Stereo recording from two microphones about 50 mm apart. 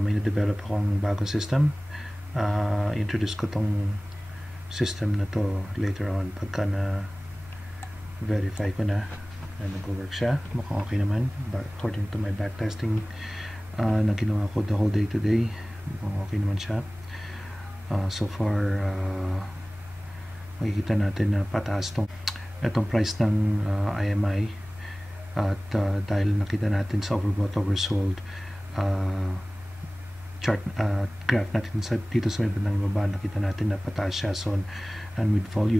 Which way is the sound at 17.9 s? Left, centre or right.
Centre.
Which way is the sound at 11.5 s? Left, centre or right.
Centre.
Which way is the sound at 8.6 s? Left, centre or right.
Centre.